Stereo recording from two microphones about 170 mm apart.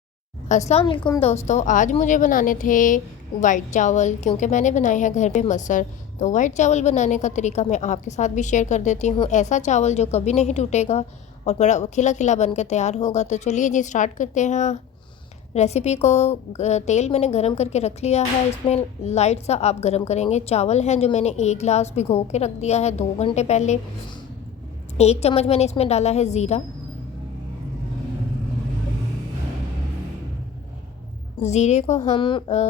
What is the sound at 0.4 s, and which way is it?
A woman's voice, 45° left (ahead or behind).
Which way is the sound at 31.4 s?
40° left (ahead or behind).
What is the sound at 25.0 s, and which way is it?
A woman's voice, 40° left (ahead or behind).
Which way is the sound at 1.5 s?
45° left (ahead or behind).